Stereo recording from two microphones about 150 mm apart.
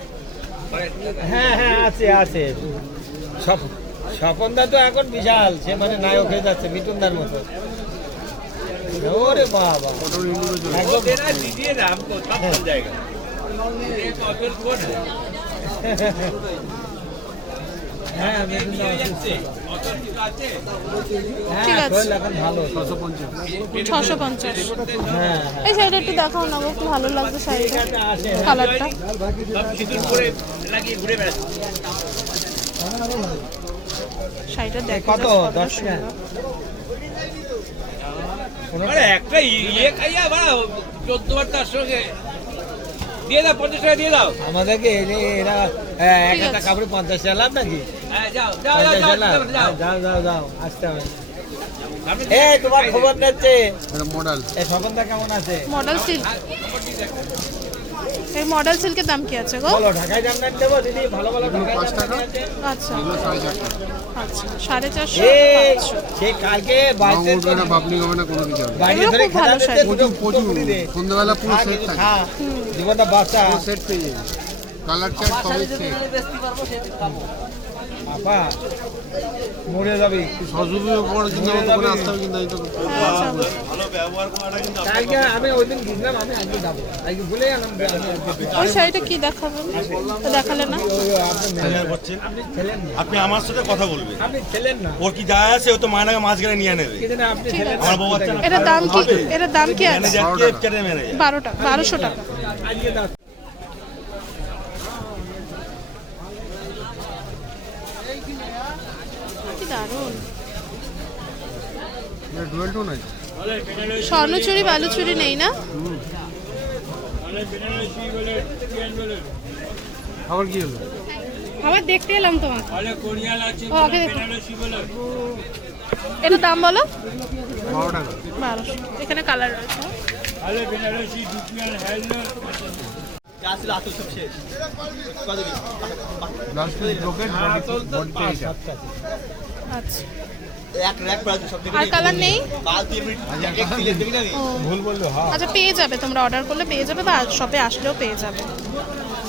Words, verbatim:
হ্যাঁ হ্যাঁ আছে আছে। স্বপনদা তো এখন বিশাল, সে মানে নায়ক হয়ে যাচ্ছে মিঠুনদার মতো। ওরে বাবা হ্যাঁ এখন ভালো ছশো পঞ্চাশ। হ্যাঁ এই শাড়িটা একটু দেখাও না, খুব ভালো লাগছে শাড়িটা, কালারটা। শাড়িটা দেখ কত দশ টাকা একটা ইয়ে খাইয়া বাড়া চোদ্দ বার তার সঙ্গে দিয়ে দাও, পঞ্চাশ টাকা দিয়ে দাও আমাদেরকে। এরা এক একটা কাপড়ে পঞ্চাশ টাকা লাভ নাকি? যাও যাও যাও যাও আসতে হবে। এই তোমার খবর নিচ্ছে মডেল। এই স্বপনদা কেমন আছে? Model silk. এই মডেল সিল্কের দাম কি আছে গো? বলো ঢাকায় দাম নাই দেবো দিদি, ভালো ভালো ঢাকায় দাম আছে। আচ্ছা আচ্ছা সাড়ে চারশো। সেই কালকে বাইরে না বাবলি গমনে কোনো কিছু বাইরে ধরে খেলা দিতে প্রচুর প্রচুর সন্ধ্যাবেলা পুরো সেট থাকে। হ্যাঁ জীবনটা বাচ্চা সেট পেয়ে যাবে, কালার চার্ট সবই সেট। বেচতে পারবো সেটা খাবো বাবা, মরে যাবে সজুবিও পড়ে কিন্তু তখন আসতে হবে কিন্তু এই তো ভালো ব্যবহার করাটা কিন্তু কালকে আমি ওই দিন গিয়েছিলাম, আমি আজকে যাব আজকে ভুলে গেলাম। ওই শাড়িটা কি দেখাবেন তো দেখালে না? আপনি ছেলে করছেন, আপনি ছেলেন না, আপনি আমার সাথে কথা বলবেন। আপনি ছেলেন না, ওর কি যায় আছে? ও তো মায়নাকে মাছ গেলে নিয়ে নেবে। কিন্তু আপনি ছেলেন আমার বউ বাচ্চা না। এর দাম কি? এর দাম কি আছে? ম্যানেজার কে ম্যানেজার বারো টাকা বারোশো টাকা আজকে দাও। স্বর্ণচুরি বালুচুরি নেই না? আবার কি হলো? আবার দেখতে এলাম তোমাকে। এটা দাম বলো? বারো টাকা বারোশো। এখানে কালার রয়েছে। আচ্ছা আর কালার নেই? আচ্ছা পেয়ে যাবে, তোমরা অর্ডার করলে পেয়ে যাবে বা শপে আসলেও পেয়ে যাবে।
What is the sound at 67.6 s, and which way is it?
Speech, 50° right (ahead or behind).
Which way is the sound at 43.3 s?
45° right (ahead or behind).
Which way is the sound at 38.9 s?
60° right (ahead or behind).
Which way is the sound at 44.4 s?
90° left.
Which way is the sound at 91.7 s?
45° left (ahead or behind).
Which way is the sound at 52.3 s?
70° left (ahead or behind).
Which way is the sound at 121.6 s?
45° right (ahead or behind).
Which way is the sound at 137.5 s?
40° left (ahead or behind).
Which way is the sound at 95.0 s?
50° left (ahead or behind).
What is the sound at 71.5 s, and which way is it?
Speech, 80° left.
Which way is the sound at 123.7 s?
45° right (ahead or behind).